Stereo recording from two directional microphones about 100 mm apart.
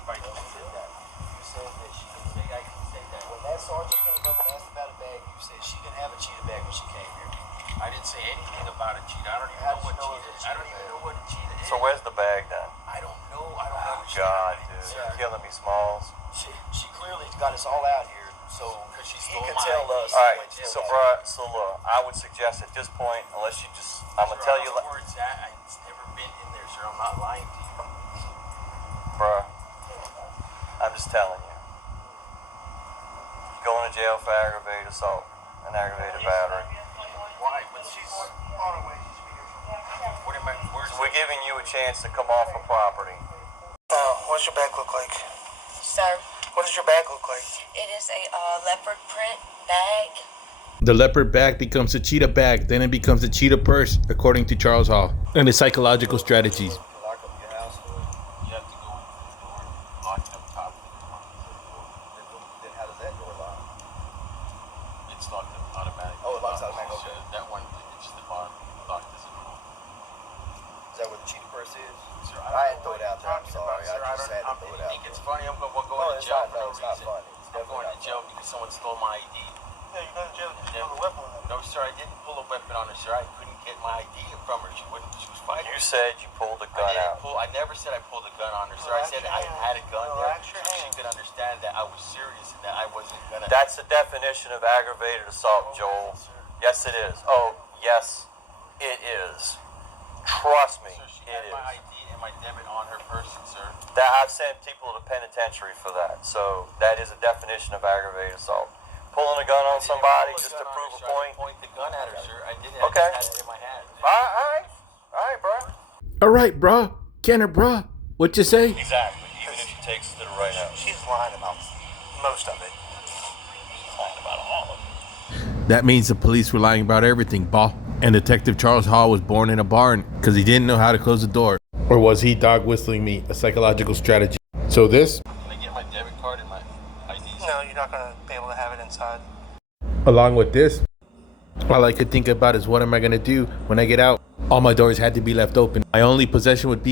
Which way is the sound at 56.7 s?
15° right (ahead or behind).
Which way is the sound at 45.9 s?
40° right (ahead or behind).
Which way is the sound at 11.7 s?
30° right (ahead or behind).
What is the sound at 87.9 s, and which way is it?
Speech, 35° right (ahead or behind).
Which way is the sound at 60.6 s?
35° right (ahead or behind).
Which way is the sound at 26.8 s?
25° right (ahead or behind).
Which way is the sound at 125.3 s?
40° left (ahead or behind).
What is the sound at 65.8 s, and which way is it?
Speech, 15° right (ahead or behind).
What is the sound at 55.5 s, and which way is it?
Speech, 35° left (ahead or behind).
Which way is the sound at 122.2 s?
10° right (ahead or behind).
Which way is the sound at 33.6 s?
30° right (ahead or behind).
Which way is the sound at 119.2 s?
5° right (ahead or behind).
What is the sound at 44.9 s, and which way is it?
Synthetic singing, 40° right (ahead or behind).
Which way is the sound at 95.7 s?
20° right (ahead or behind).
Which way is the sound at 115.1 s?
30° right (ahead or behind).